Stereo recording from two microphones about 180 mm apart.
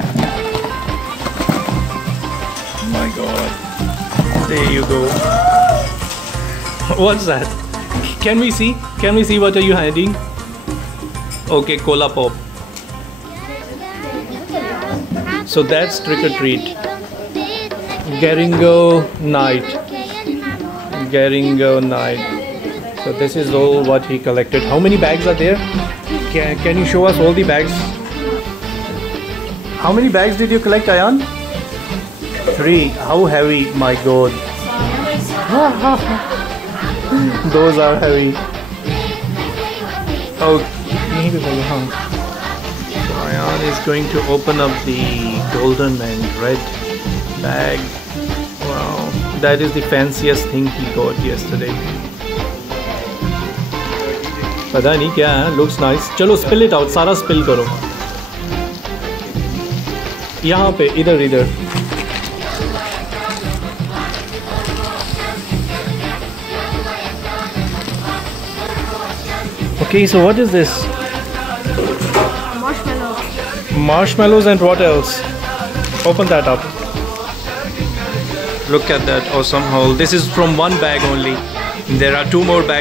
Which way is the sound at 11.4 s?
30° left (ahead or behind).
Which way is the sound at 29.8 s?
15° right (ahead or behind).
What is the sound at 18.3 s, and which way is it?
Speech, centre (ahead or behind).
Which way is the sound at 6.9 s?
25° left (ahead or behind).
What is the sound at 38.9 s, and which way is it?
Music, centre (ahead or behind).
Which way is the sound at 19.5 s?
Centre (ahead or behind).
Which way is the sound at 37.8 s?
20° right (ahead or behind).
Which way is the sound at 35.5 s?
Centre (ahead or behind).